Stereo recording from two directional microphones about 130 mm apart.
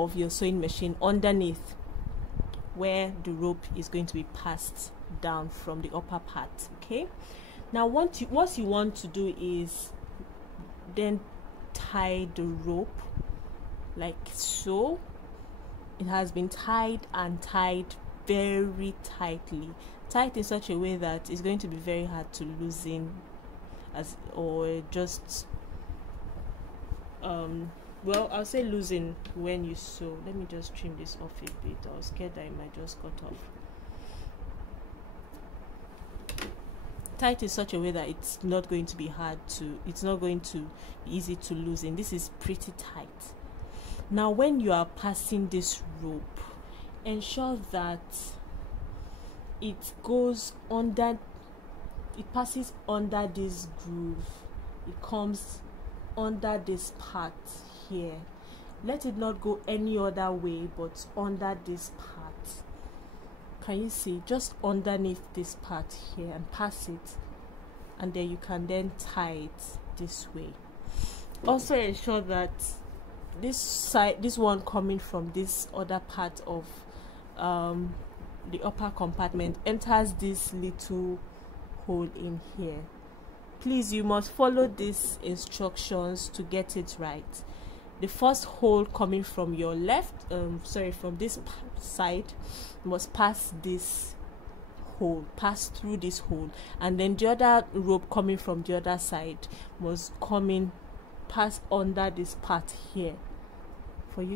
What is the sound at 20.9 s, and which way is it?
A woman's voice, 45° left (ahead or behind).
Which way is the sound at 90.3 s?
60° left (ahead or behind).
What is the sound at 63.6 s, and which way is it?
A woman's voice, 30° left (ahead or behind).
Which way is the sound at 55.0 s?
35° left (ahead or behind).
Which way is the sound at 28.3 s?
75° left (ahead or behind).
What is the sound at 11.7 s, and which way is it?
Speech, 55° left (ahead or behind).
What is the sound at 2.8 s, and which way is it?
A woman's voice, 50° left (ahead or behind).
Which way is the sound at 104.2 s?
25° left (ahead or behind).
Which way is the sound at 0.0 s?
35° left (ahead or behind).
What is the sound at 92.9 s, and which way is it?
Speech, 30° left (ahead or behind).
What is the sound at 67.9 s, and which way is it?
A woman's voice, 40° left (ahead or behind).